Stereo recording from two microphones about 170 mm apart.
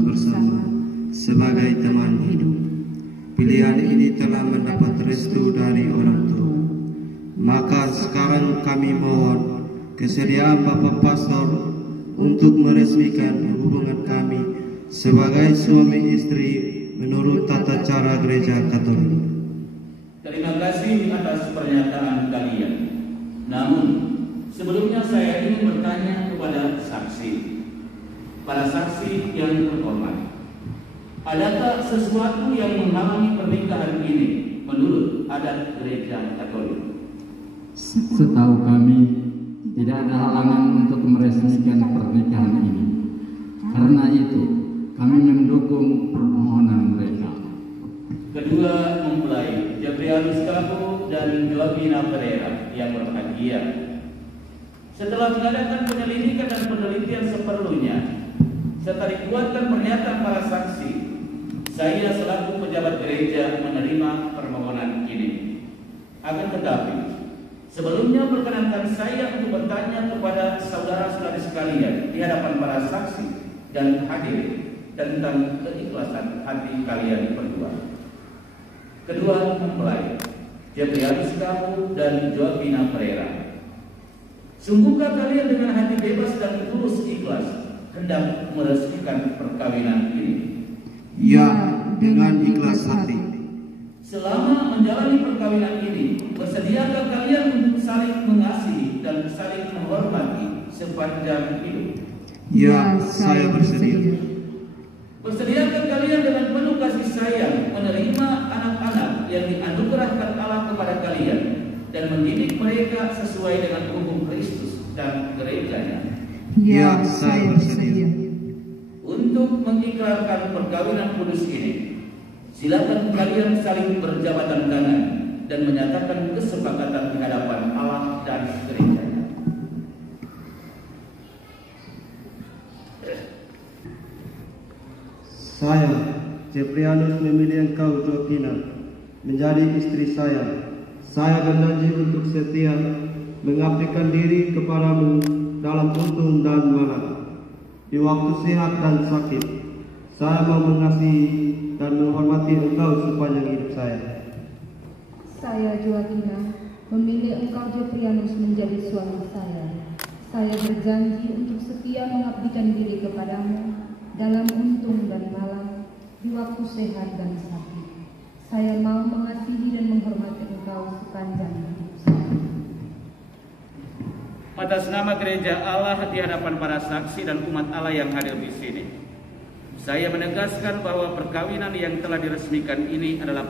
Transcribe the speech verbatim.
bersama sebagai teman hidup. Pilihan ini telah mendapat restu dari orang tua. Maka sekarang kami mohon kesediaan Bapak Pastor untuk meresmikan hubungan kami sebagai suami istri menurut tata cara Gereja Katolik. Terima kasih atas pernyataan kalian. Namun, sebelumnya saya ingin bertanya kepada saksi. Para saksi yang terhormat, adakah sesuatu yang menghalangi pernikahan ini menurut adat Gereja Katolik? Setahu kami, tidak ada halangan untuk meresmikan pernikahan ini. Karena itu, kami mendukung permohonan mereka. Kedua mempelai, Jabrialus Kapo dan Joaquina Pereira yang berbahagia, setelah mengadakan penyelidikan dan penelitian seperlunya, serta dikuatkan pernyataan para saksi, saya selaku pejabat gereja menerima permohonan ini. Akan tetapi, sebelumnya perkenankan saya untuk bertanya kepada saudara-saudari sekalian di hadapan para saksi dan hadirin tentang keikhlasan hati kalian berdua. Kedua mempelai, Jabrialus Kapo dan Joaquina Pereira, sungguhkah kalian dengan hati bebas dan tulus ikhlas hendak meresmikan perkawinan ini? Ya, dengan ikhlas hati. Selama menjalani perkawinan ini, bersediakah kalian untuk saling mengasihi dan saling menghormati sepanjang hidup? Ya, saya bersedia. Bersediakah kalian dengan penuh kasih sayang menerima anak-anak yang dianugerahkan Allah kepada kalian dan mendidik mereka sesuai dengan hukum Kristus dan gerejanya? Ya, saya bersedia. Untuk mengikrarkan perkawinan kudus ini, silakan kalian saling berjabatan tangan dan menyatakan kesepakatan di hadapan Allah dan gerejanya. Saya, Jabrialus, memilih engkau, Joaquina, menjadi istri saya. Saya berjanji untuk setia mengabdikan diri kepadamu dalam untung dan malapetaka. Di waktu sehat dan sakit, saya mau mengasihi dan menghormati engkau sepanjang hidup saya. Saya, Joaquina, memilih engkau, Jabrialus, menjadi suami saya. Saya berjanji untuk setia mengabdikan diri kepadamu dalam untung dan malam, di waktu sehat dan sakit. Saya mau mengasihi dan menghormati engkau sepanjang hidup saya. Atas nama Gereja Allah di hadapan para saksi dan umat Allah yang hadir di sini, saya menegaskan bahwa perkawinan yang telah diresmikan ini adalah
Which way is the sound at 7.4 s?
80° right.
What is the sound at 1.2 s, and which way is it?
Mantra, 75° right (ahead or behind).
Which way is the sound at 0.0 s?
70° right (ahead or behind).